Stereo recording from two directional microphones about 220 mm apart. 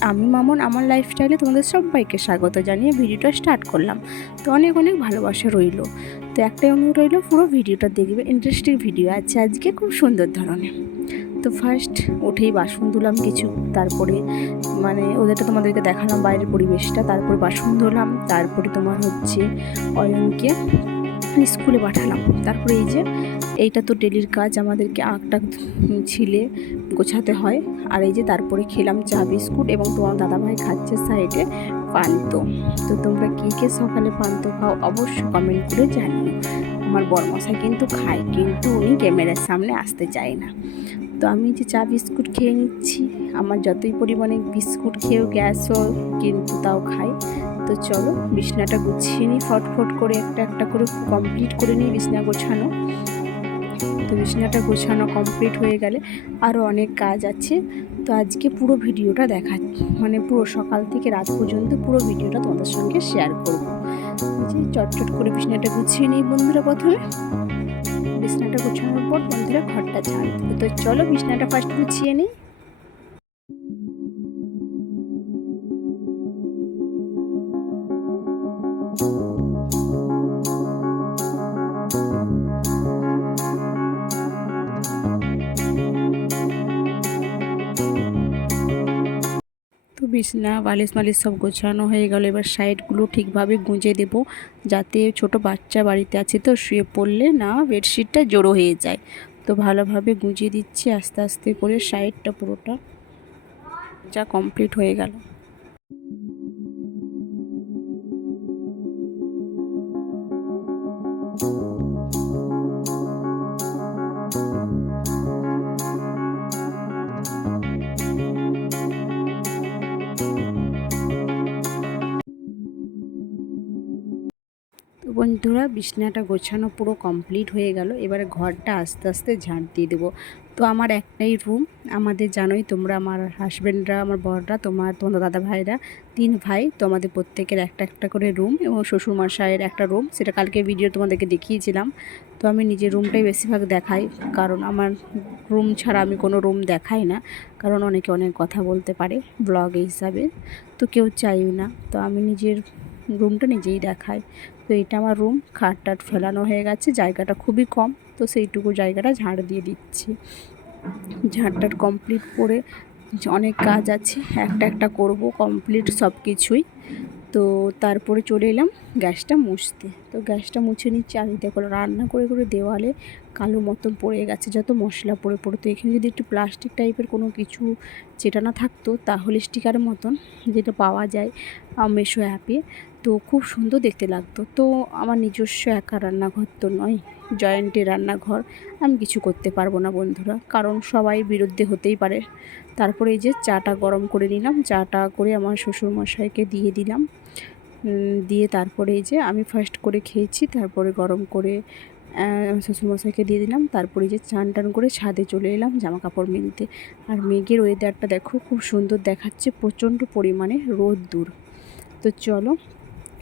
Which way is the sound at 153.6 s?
40° left (ahead or behind).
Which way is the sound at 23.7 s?
40° left (ahead or behind).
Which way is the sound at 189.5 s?
40° left (ahead or behind).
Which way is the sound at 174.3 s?
40° left (ahead or behind).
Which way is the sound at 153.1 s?
30° left (ahead or behind).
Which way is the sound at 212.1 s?
35° left (ahead or behind).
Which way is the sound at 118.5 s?
Centre (ahead or behind).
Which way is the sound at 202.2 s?
40° left (ahead or behind).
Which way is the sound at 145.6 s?
35° left (ahead or behind).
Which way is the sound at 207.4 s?
40° left (ahead or behind).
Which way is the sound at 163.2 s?
40° left (ahead or behind).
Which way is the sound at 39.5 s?
40° left (ahead or behind).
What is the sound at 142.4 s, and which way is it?
Speech, 40° left (ahead or behind).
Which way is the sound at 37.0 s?
Centre (ahead or behind).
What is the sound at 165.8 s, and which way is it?
Speech, 40° left (ahead or behind).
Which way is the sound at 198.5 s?
40° left (ahead or behind).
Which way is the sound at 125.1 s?
45° left (ahead or behind).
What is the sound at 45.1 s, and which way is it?
Speech, 40° left (ahead or behind).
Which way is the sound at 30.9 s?
40° left (ahead or behind).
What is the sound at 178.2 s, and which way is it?
Speech, 40° left (ahead or behind).